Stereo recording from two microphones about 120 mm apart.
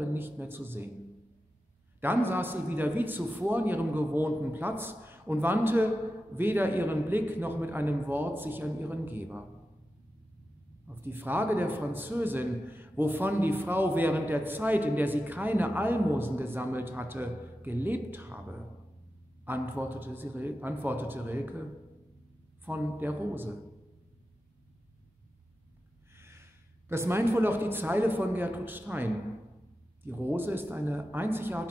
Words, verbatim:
nicht mehr zu sehen. Dann saß sie wieder wie zuvor an ihrem gewohnten Platz und wandte weder ihren Blick noch mit einem Wort sich an ihren Geber. Auf die Frage der Französin, wovon die Frau während der Zeit, in der sie keine Almosen gesammelt hatte, gelebt habe, antwortete, sie, antwortete Rilke, von der Rose. Das meint wohl auch die Zeile von Gertrud Stein. Die Rose ist eine einzigartige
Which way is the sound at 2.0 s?
15° right (ahead or behind).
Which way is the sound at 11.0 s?
15° right (ahead or behind).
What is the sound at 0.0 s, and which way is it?
A man's voice, 15° right (ahead or behind).